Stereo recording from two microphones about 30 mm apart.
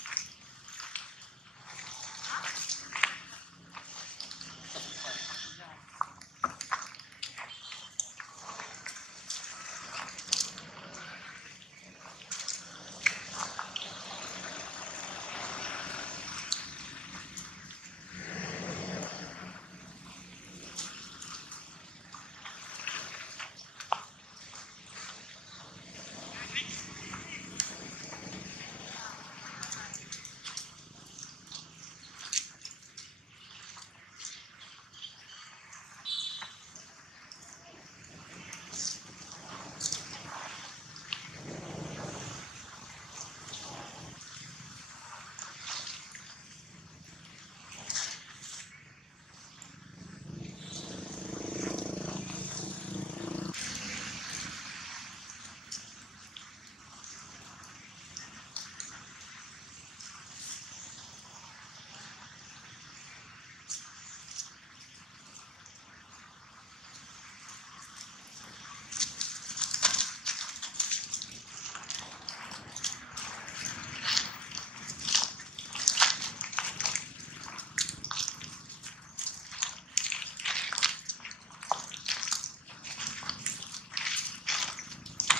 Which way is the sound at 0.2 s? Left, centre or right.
Left.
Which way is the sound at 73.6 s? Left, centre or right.
Left.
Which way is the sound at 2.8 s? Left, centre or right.
Left.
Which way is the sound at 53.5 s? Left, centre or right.
Centre.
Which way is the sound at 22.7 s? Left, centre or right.
Left.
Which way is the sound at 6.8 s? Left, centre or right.
Centre.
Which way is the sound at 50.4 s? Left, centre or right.
Centre.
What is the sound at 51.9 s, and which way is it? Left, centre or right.
Vehicle, left.